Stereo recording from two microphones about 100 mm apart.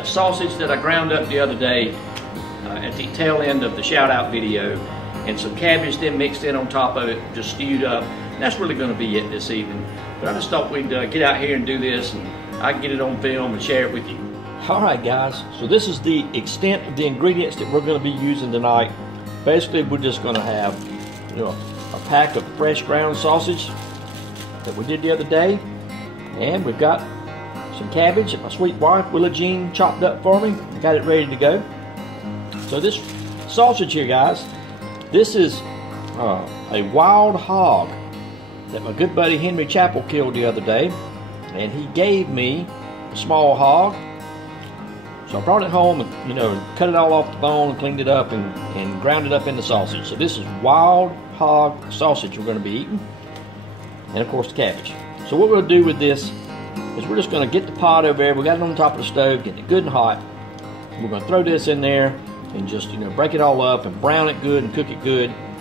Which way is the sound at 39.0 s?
55° right (ahead or behind).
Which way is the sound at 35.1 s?
60° right (ahead or behind).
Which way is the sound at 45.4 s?
55° right (ahead or behind).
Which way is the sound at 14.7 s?
70° right (ahead or behind).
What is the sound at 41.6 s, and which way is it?
Speech, 65° right (ahead or behind).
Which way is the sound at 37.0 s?
50° right (ahead or behind).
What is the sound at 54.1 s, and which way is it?
Speech, 65° right (ahead or behind).